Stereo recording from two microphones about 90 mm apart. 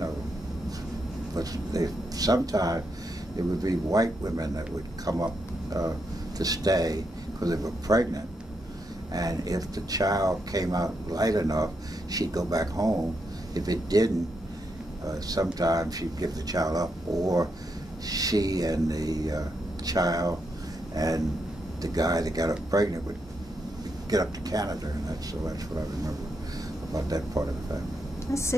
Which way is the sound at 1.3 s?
45° right (ahead or behind).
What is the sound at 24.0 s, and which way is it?
Speech, 45° right (ahead or behind).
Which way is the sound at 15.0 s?
45° right (ahead or behind).